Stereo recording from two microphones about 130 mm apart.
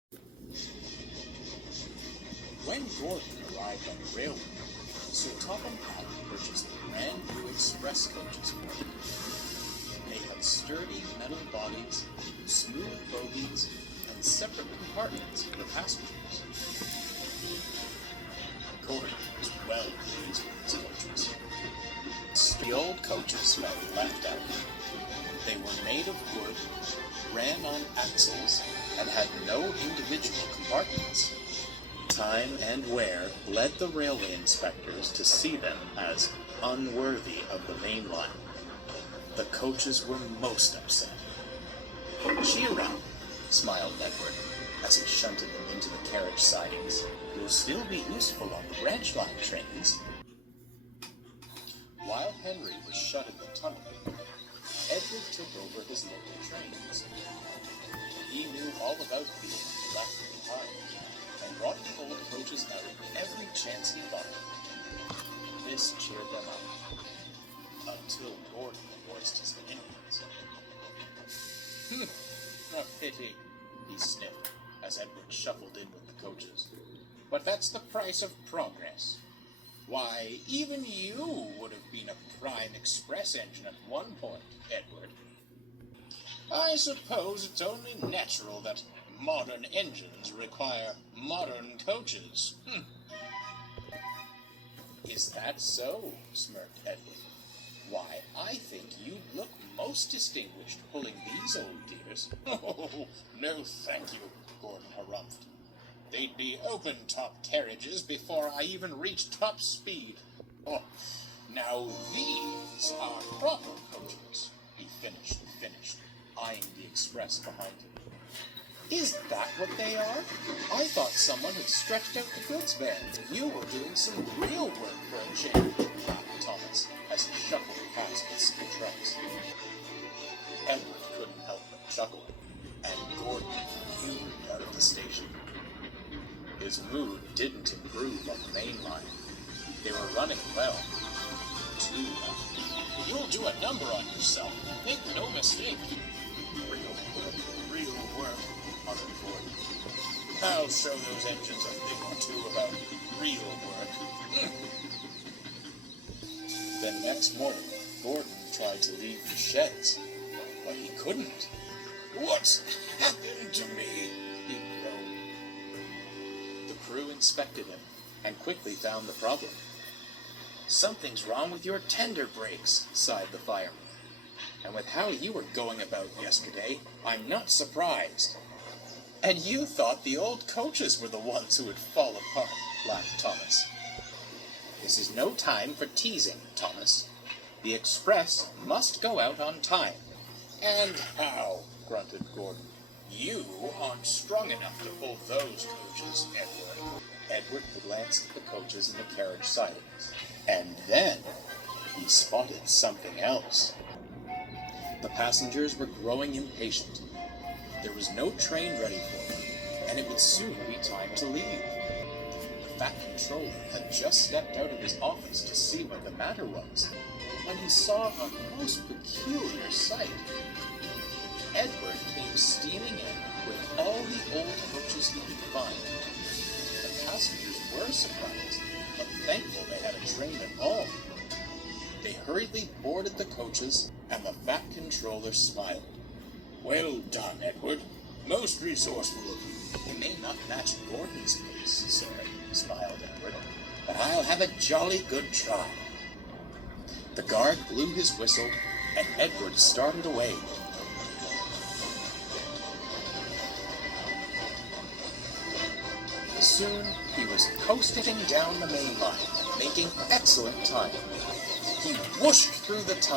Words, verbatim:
When Gordon arrived on the railway, Sir Topham Hatt purchased brand new express coaches for them. They had sturdy metal bodies, smooth bogies, and separate compartments for the passengers. Gordon was well pleased with his coaches. The old coaches felt left out. They were made of wood, ran on axles, and had no individual compartments. Time and wear led the railway inspectors to see them as unworthy of the main line. The coaches were most upset. "Cheer up," smiled Edward, as he shunted them into the carriage sidings. "You'll still be useful on the branch line trains." While Henry was shut in the tunnel, Edward took over his local trains. He knew all about being left behind, and brought the old coaches out every chance he got. This cheered them up, until Gordon voiced his opinions. "Hmm, a pity," he sniffed, as Edward shuffled in with the coaches. "But that's the price of progress. Why, even you would have been a prime express engine at one point, Edward. I suppose it's only natural that modern engines require modern coaches." Hm. "Is that so?" smirked Edward. "Why, I think you'd look most distinguished pulling these old dears." "Oh, no thank you," Gordon harumphed. "They'd be open-top carriages before I even reached top speed. Oh, now these are proper coaches," he finished, finished, eyeing the express behind him. "Is that what they are? I thought someone had stretched out the goods van. You were doing some real work for a change," laughed Thomas, as he shuffled past the ski trucks. Edward couldn't help but chuckle, and Gordon fumed out of the station. His mood didn't improve on the main line. They were running well. Too well. "You'll do a number on yourself. Make no mistake." "Real work, real work," muttered Gordon. "I'll show those engines a thing or two about real work." Mm. Then next morning, Gordon tried to leave the sheds, but he couldn't. "What's happened to me?" he groaned. The crew inspected him, and quickly found the problem. "Something's wrong with your tender brakes," sighed the fireman. "And with how you were going about yesterday, I'm not surprised." "And you thought the old coaches were the ones who would fall apart," laughed Thomas. "This is no time for teasing, Thomas. The express must go out on time." "And how?" grunted Gordon. "You aren't strong enough to pull those coaches, Edward." Edward glanced at the coaches in the carriage sidings, and then he spotted something else. The passengers were growing impatient. There was no train ready for them, and it would soon be time to leave. The fat controller had just stepped out of his office to see what the matter was, when he saw a most peculiar sight. Edward came steaming in with all the old coaches he could find. The passengers were surprised, but thankful they had a train at all. They hurriedly boarded the coaches, and the fat controller smiled. "Well done, Edward. Most resourceful of you." "It may not match Gordon's pace, sir," smiled Edward, "but I'll have a jolly good try." The guard blew his whistle, and Edward started away. Soon, he was coasting down the main line, making excellent time. He whooshed through the tunnel.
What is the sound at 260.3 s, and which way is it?
Speech, 60° left (ahead or behind).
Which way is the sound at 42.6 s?
60° left (ahead or behind).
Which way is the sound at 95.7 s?
55° left (ahead or behind).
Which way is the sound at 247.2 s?
60° left (ahead or behind).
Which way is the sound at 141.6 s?
60° left (ahead or behind).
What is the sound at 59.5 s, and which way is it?
Music, 55° left (ahead or behind).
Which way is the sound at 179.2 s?
55° left (ahead or behind).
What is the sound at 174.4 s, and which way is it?
A man's voice, 55° left (ahead or behind).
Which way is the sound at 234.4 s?
60° left (ahead or behind).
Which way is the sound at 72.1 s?
30° right (ahead or behind).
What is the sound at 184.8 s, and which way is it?
Speech, 30° right (ahead or behind).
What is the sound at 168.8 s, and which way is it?
Speech, 60° left (ahead or behind).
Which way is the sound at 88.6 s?
40° right (ahead or behind).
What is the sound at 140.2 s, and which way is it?
Speech, 55° left (ahead or behind).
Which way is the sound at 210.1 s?
55° left (ahead or behind).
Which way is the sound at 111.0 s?
55° left (ahead or behind).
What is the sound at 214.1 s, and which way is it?
Speech, 55° left (ahead or behind).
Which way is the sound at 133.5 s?
55° left (ahead or behind).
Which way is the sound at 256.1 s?
55° left (ahead or behind).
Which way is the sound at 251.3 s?
60° left (ahead or behind).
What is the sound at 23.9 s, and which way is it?
Music, 55° left (ahead or behind).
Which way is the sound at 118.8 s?
60° left (ahead or behind).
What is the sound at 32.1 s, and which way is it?
Speech, 60° left (ahead or behind).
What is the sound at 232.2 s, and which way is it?
Speech, 60° left (ahead or behind).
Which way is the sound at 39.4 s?
65° left (ahead or behind).